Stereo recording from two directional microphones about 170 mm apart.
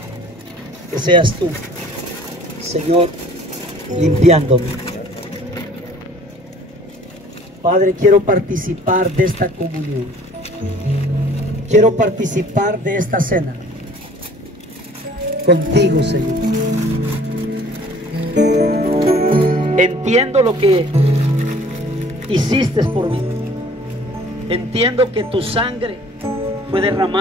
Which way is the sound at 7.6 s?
50° right (ahead or behind).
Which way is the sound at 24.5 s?
35° right (ahead or behind).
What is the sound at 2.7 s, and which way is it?
Speech, 35° right (ahead or behind).